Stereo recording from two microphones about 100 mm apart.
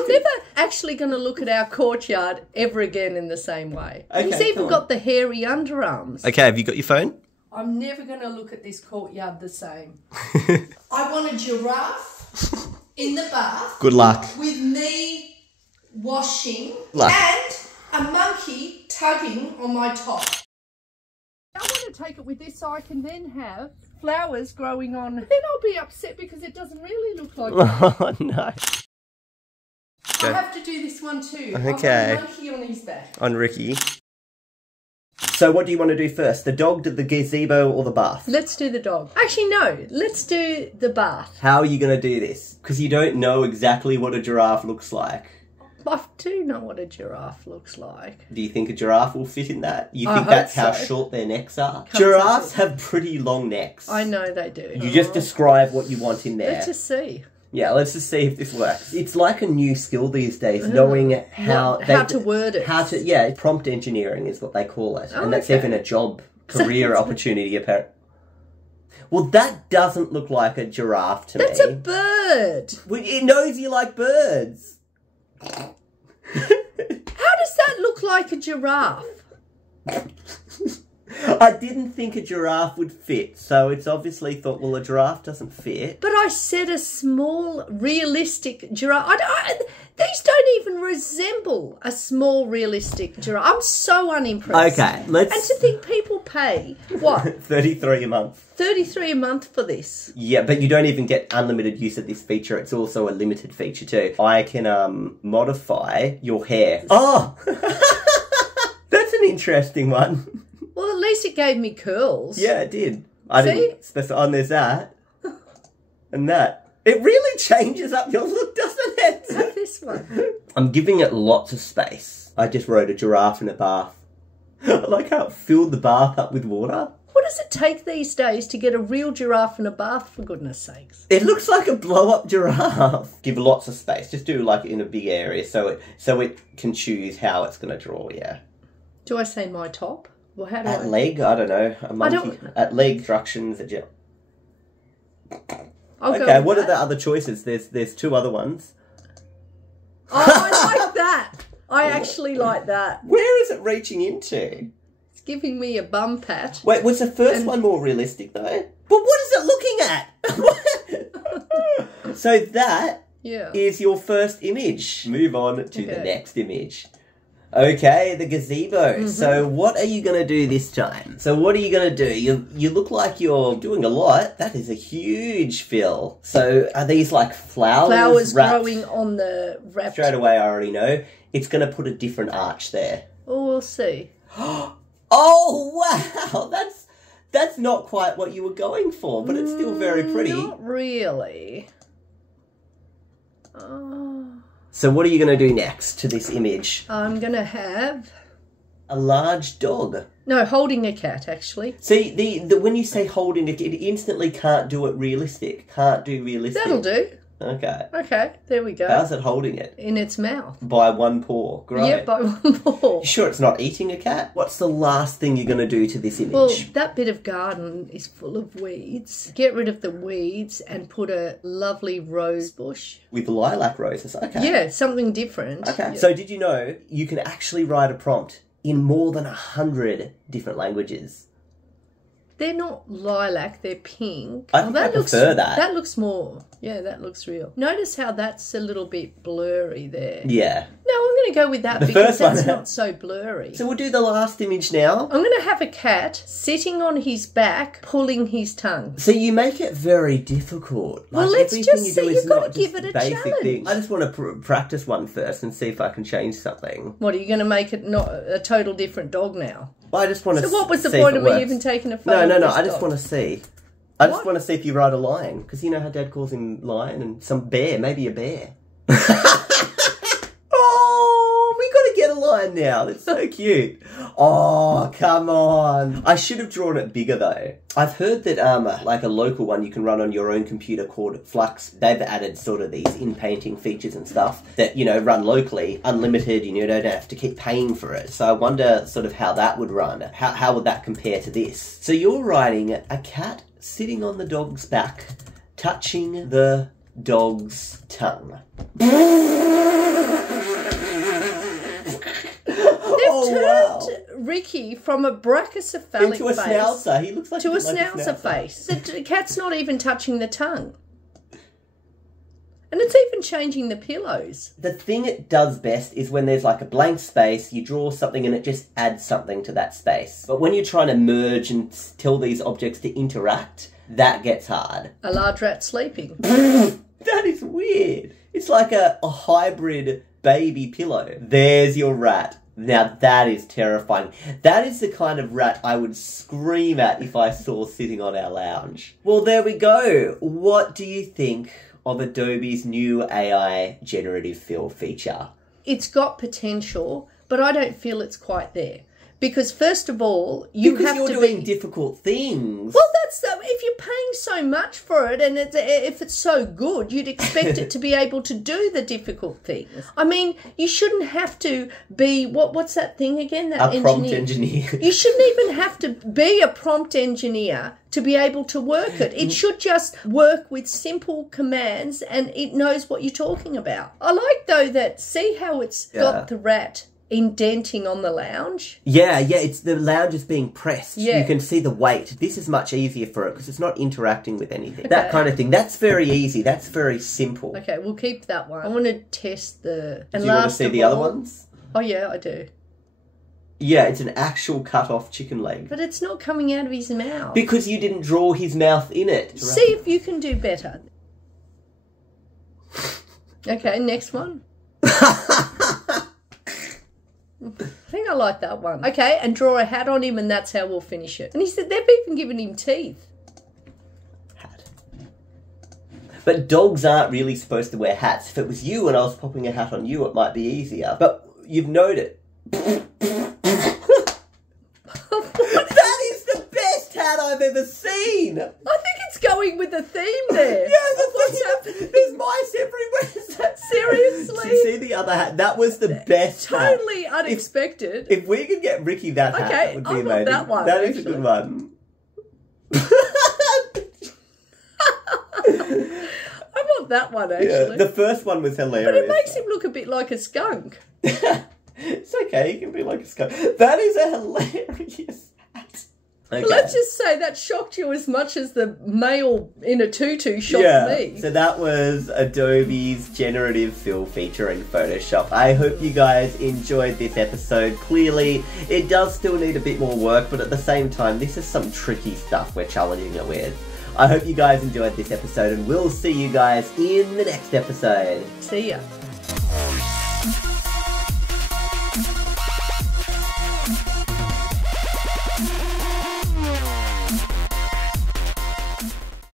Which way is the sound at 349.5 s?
10° right (ahead or behind).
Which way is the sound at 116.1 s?
20° right (ahead or behind).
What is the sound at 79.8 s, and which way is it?
Cough, 10° right (ahead or behind).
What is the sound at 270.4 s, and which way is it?
Wail, 15° right (ahead or behind).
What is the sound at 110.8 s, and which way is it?
Speech, 10° right (ahead or behind).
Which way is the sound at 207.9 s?
10° right (ahead or behind).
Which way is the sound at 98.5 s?
5° right (ahead or behind).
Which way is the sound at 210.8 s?
20° right (ahead or behind).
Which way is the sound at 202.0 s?
20° right (ahead or behind).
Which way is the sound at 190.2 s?
10° right (ahead or behind).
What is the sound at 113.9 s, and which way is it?
Speech, 20° right (ahead or behind).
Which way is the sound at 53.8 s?
5° right (ahead or behind).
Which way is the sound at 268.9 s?
10° right (ahead or behind).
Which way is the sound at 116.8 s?
20° right (ahead or behind).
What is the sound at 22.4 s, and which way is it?
Speech, 5° right (ahead or behind).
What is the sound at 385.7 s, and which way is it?
Speech, 5° right (ahead or behind).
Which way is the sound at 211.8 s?
10° right (ahead or behind).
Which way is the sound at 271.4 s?
15° right (ahead or behind).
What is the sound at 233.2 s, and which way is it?
Speech, 10° right (ahead or behind).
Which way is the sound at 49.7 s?
5° right (ahead or behind).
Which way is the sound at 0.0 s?
5° right (ahead or behind).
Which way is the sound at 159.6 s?
5° right (ahead or behind).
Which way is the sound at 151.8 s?
10° right (ahead or behind).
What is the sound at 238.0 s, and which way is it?
Speech, 10° right (ahead or behind).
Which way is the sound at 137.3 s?
10° right (ahead or behind).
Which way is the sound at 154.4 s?
15° right (ahead or behind).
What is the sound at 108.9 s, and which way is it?
Speech, 25° right (ahead or behind).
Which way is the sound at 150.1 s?
Centre (ahead or behind).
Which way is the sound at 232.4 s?
10° right (ahead or behind).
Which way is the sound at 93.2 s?
10° right (ahead or behind).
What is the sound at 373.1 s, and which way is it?
Speech, 10° right (ahead or behind).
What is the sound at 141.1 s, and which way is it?
Speech, 5° right (ahead or behind).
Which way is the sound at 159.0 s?
5° right (ahead or behind).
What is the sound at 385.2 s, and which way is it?
Speech, 15° right (ahead or behind).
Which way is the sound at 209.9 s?
10° right (ahead or behind).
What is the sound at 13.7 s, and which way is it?
Speech, 65° right (ahead or behind).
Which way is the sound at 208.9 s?
20° right (ahead or behind).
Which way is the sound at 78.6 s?
5° right (ahead or behind).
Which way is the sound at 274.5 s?
15° right (ahead or behind).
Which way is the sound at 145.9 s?
Centre (ahead or behind).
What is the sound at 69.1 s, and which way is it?
Speech, 15° right (ahead or behind).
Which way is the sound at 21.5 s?
Centre (ahead or behind).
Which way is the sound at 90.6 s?
15° right (ahead or behind).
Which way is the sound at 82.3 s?
20° right (ahead or behind).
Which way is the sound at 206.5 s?
10° right (ahead or behind).